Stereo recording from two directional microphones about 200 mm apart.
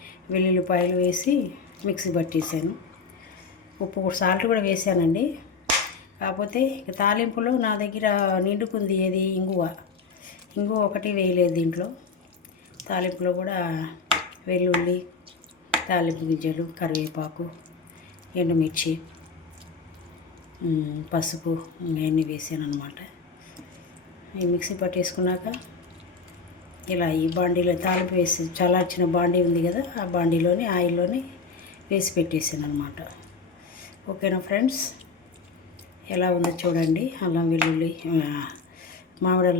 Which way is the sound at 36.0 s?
45° left (ahead or behind).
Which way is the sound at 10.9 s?
45° left (ahead or behind).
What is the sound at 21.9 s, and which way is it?
Speech, 45° left (ahead or behind).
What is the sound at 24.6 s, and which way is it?
Speech, 45° left (ahead or behind).